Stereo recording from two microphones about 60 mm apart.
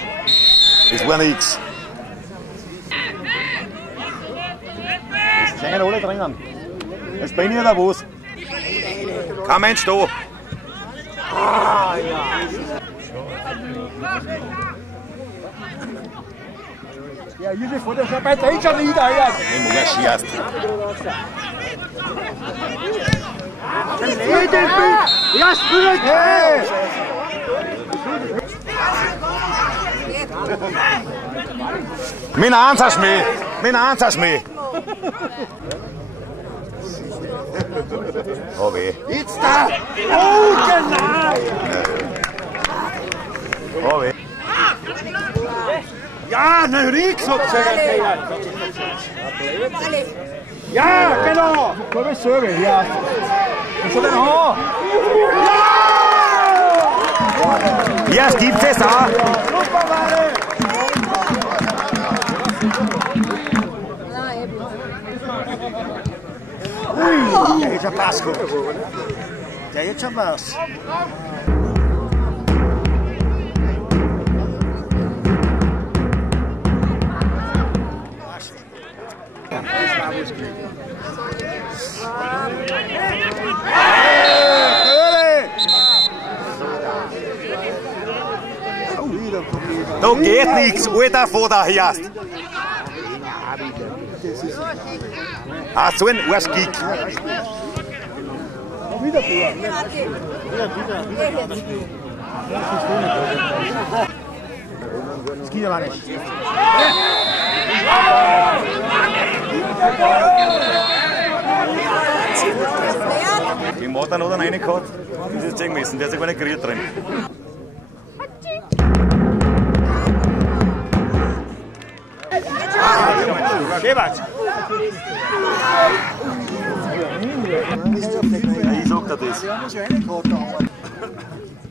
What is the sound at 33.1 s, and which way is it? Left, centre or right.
A man's voice, right.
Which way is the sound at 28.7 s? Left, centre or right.
Left.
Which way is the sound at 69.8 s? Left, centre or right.
Left.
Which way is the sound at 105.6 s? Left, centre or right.
Left.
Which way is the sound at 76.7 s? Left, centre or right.
Right.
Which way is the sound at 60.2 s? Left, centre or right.
Right.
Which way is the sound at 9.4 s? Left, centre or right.
Right.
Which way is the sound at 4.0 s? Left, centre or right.
Right.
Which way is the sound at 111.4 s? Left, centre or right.
Left.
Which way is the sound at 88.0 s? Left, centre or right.
Right.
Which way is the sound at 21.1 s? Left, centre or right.
Centre.